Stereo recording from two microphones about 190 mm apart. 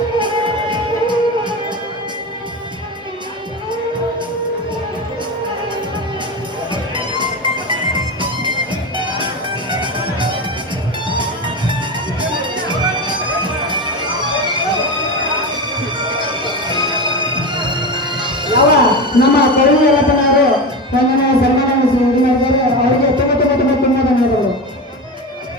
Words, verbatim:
ನಮ್ಮ ಕರುಣೆಯಲ್ಲಪ್ಪನವರು ಒಂದನೇ ಸನ್ಮಾನವನ್ನು ಇದು ಮಾಡಿದ್ದಾರೆ. ಅವರಿಗೆ ತುಂಬ ತುಂಬ ತುಂಬ ತುಂಬ ಧನ್ಯವಾದಗಳು.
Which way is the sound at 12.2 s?
25° right (ahead or behind).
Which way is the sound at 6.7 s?
25° right (ahead or behind).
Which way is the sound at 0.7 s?
25° right (ahead or behind).